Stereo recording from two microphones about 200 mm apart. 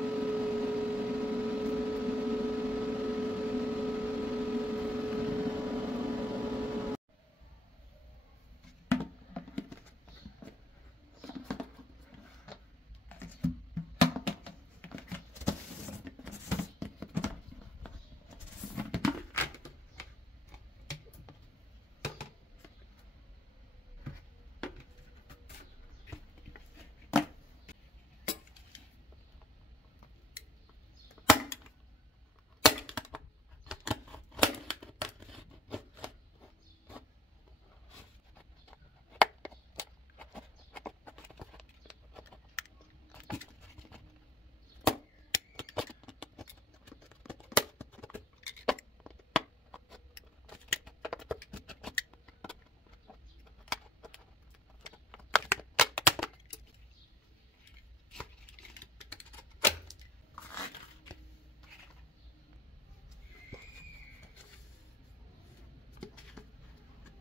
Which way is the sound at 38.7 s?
5° left (ahead or behind).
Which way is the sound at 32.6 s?
Centre (ahead or behind).